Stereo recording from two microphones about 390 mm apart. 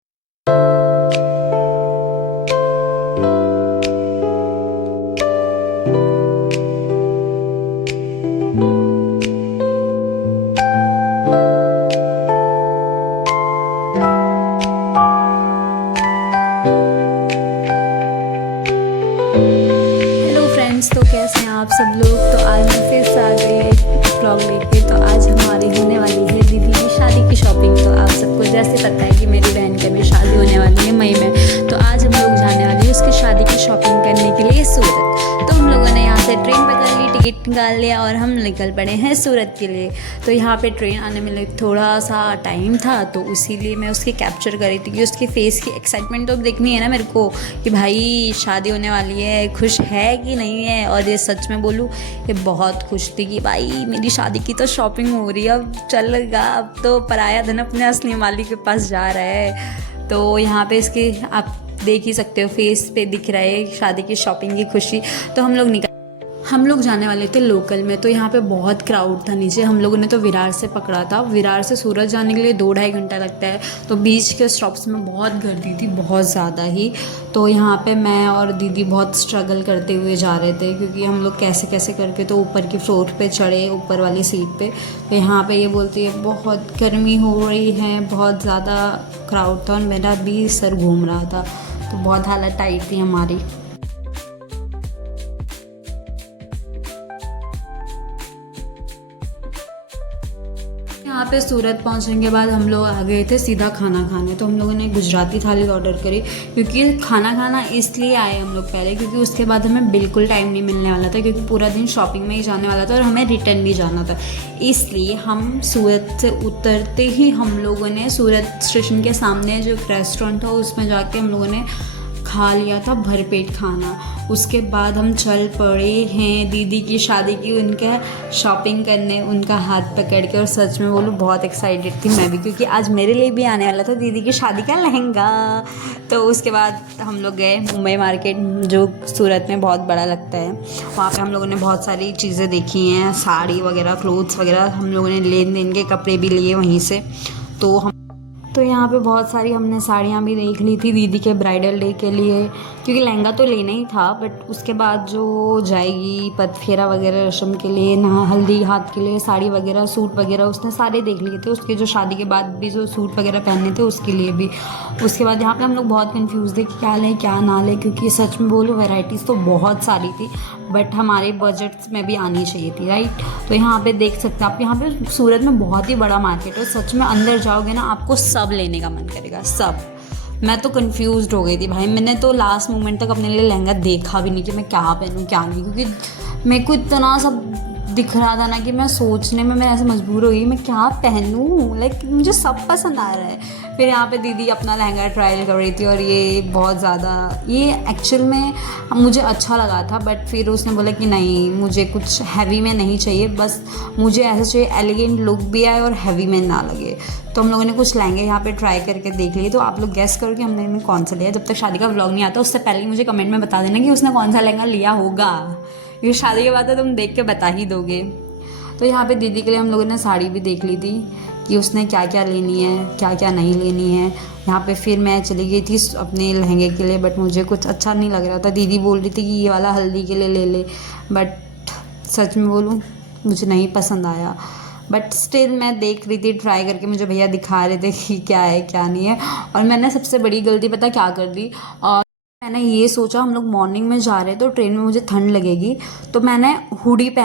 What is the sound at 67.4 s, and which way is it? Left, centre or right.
A woman's voice, left.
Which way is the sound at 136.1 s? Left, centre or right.
Left.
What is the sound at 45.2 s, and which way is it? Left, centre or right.
A woman's voice, left.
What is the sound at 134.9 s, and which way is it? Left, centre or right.
Music, left.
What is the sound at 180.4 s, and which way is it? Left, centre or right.
Speech, left.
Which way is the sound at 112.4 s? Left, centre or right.
Left.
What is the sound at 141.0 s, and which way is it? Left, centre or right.
A woman's voice, left.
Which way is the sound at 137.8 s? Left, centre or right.
Left.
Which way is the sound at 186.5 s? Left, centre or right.
Left.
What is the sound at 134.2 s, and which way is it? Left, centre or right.
A woman's voice, left.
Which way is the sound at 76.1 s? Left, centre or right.
Left.